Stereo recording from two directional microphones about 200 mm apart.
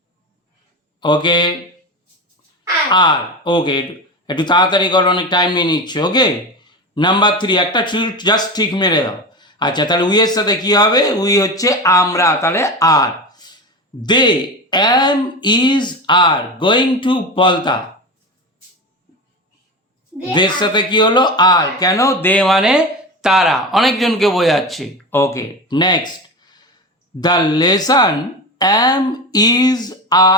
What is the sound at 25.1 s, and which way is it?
Speech, 15° left (ahead or behind).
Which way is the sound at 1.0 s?
25° left (ahead or behind).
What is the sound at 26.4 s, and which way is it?
Throat clearing, 20° left (ahead or behind).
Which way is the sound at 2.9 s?
25° left (ahead or behind).